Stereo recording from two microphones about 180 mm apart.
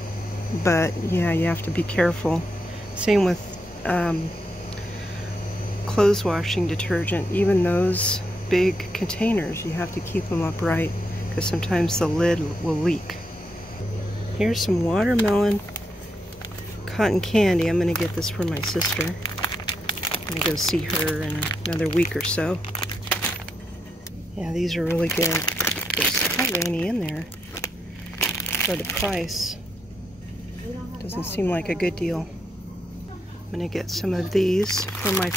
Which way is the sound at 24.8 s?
10° left (ahead or behind).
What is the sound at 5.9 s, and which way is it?
Speech, 5° left (ahead or behind).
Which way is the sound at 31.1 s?
10° left (ahead or behind).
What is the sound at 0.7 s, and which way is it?
Speech, 15° left (ahead or behind).